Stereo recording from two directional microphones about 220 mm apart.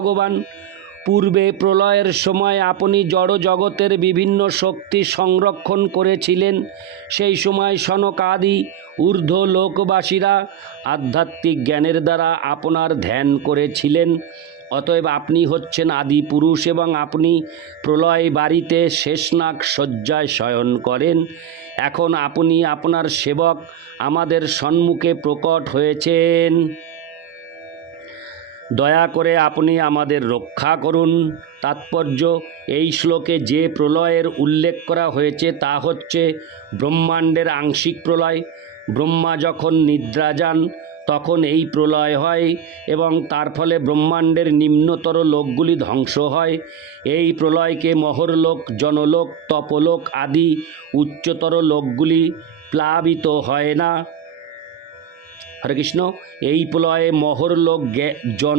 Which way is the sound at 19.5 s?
50° right (ahead or behind).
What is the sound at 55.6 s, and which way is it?
Speech, 50° right (ahead or behind).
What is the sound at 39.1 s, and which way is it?
Speech, 50° right (ahead or behind).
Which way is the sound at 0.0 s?
50° right (ahead or behind).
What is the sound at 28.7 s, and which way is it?
Speech, 50° right (ahead or behind).